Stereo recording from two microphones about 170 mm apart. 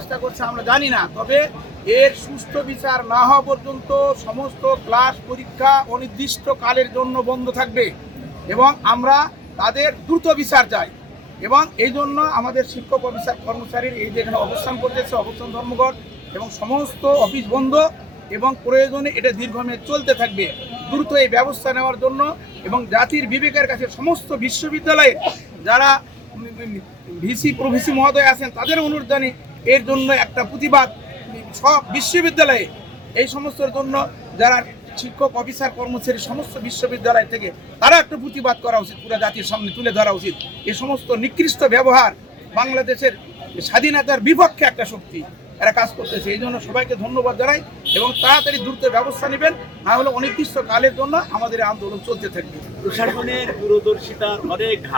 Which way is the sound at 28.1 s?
30° right (ahead or behind).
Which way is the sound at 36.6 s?
30° right (ahead or behind).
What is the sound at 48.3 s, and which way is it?
A man's voice, 30° right (ahead or behind).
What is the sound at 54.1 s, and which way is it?
Speech, 10° right (ahead or behind).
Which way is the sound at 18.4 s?
30° right (ahead or behind).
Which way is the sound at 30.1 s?
30° right (ahead or behind).